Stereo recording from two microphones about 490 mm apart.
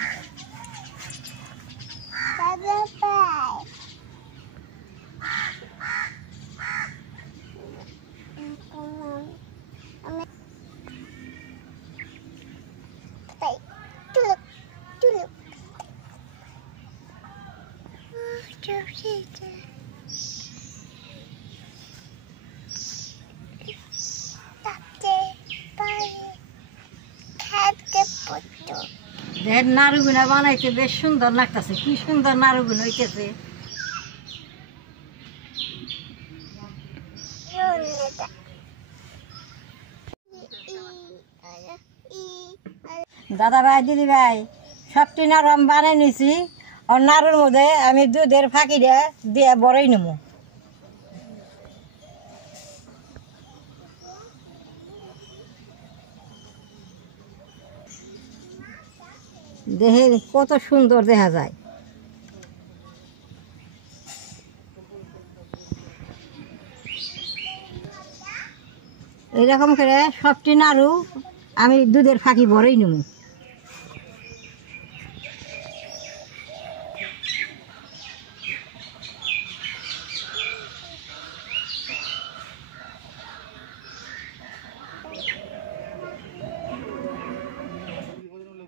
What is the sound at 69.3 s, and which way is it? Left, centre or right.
Speech, left.